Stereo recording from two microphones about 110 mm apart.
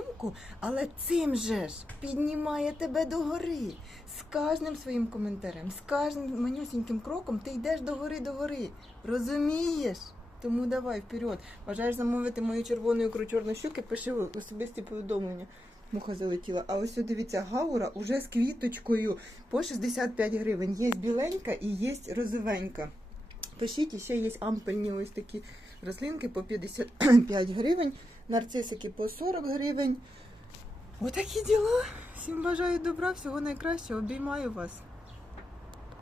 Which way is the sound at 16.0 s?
50° right (ahead or behind).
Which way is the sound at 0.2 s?
10° right (ahead or behind).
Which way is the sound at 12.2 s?
5° right (ahead or behind).